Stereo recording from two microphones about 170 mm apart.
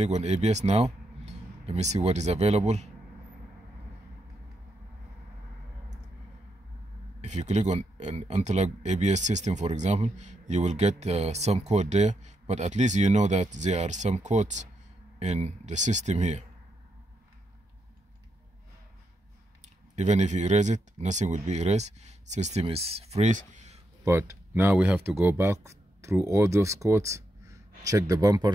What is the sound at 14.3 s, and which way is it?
Speech, 45° right (ahead or behind).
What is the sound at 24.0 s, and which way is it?
Speech, 15° right (ahead or behind).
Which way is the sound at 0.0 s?
40° right (ahead or behind).